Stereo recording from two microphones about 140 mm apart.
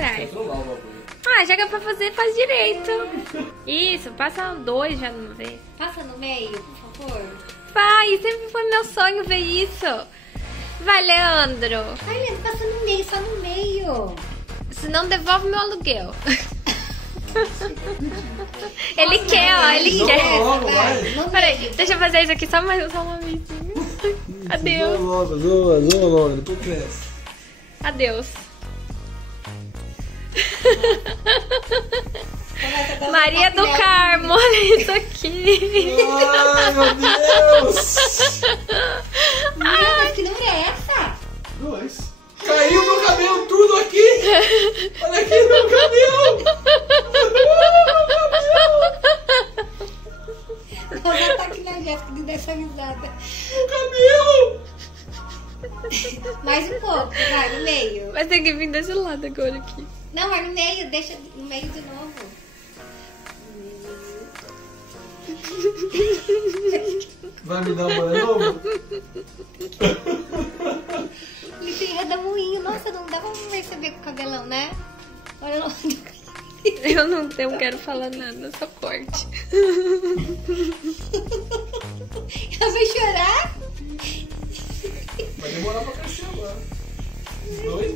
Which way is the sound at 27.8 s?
5° left (ahead or behind).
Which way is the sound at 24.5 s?
5° left (ahead or behind).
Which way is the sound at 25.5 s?
75° left (ahead or behind).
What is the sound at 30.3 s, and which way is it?
Chuckle, 10° left (ahead or behind).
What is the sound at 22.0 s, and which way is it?
Chuckle, 5° left (ahead or behind).